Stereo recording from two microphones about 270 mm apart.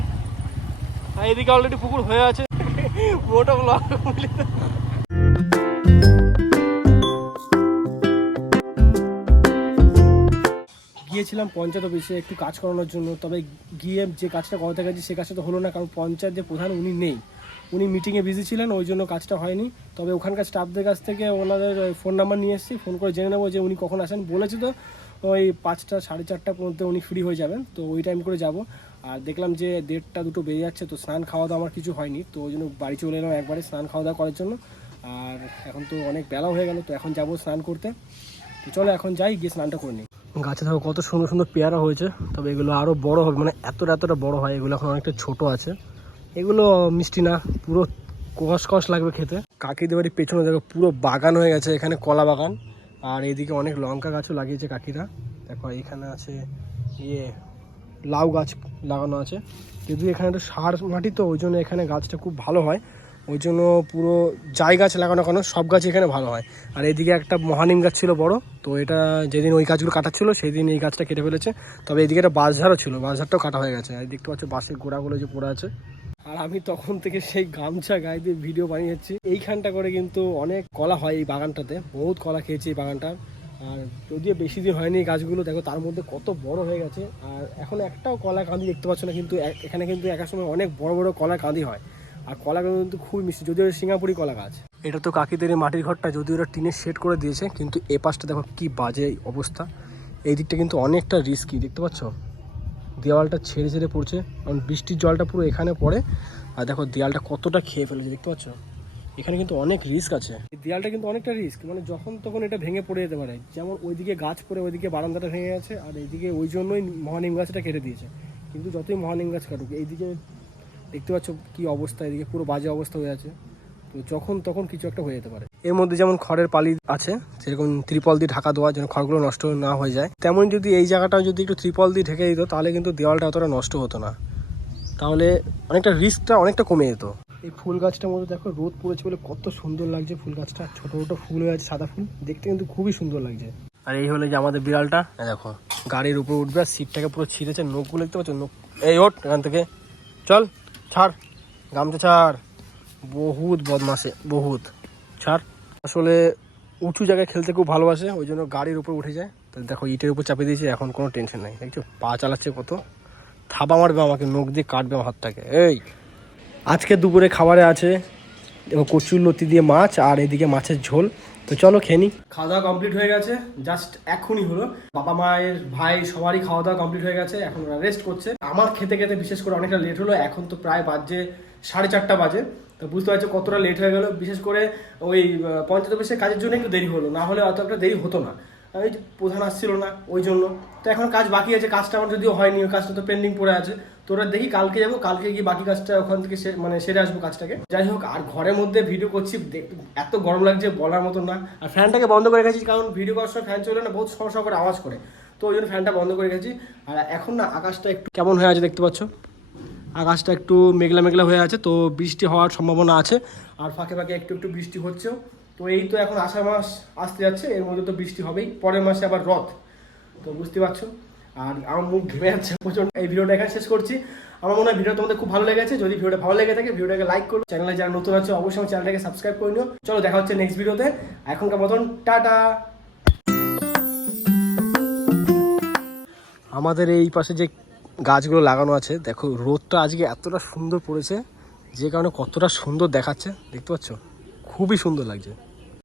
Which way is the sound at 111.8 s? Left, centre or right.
Centre.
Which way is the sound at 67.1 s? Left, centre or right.
Centre.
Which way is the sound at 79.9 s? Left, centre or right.
Centre.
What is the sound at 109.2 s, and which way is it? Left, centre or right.
Speech, left.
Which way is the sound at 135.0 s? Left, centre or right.
Centre.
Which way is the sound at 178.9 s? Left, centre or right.
Centre.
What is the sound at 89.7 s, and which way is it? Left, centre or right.
Speech, centre.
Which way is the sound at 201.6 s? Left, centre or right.
Left.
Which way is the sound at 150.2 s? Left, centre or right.
Centre.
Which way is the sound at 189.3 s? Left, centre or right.
Centre.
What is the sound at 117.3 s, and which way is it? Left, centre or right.
Speech, centre.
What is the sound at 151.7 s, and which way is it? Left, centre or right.
Speech, centre.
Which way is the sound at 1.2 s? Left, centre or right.
Centre.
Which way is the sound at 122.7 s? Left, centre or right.
Centre.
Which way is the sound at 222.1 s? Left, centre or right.
Centre.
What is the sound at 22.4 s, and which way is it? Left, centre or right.
Speech, centre.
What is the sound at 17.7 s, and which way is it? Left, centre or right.
Speech, centre.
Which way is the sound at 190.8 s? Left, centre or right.
Centre.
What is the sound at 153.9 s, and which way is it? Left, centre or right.
Speech, centre.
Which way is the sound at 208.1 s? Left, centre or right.
Centre.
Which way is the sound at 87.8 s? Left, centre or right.
Left.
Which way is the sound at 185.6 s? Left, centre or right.
Centre.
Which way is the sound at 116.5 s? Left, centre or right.
Left.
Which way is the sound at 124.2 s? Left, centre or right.
Centre.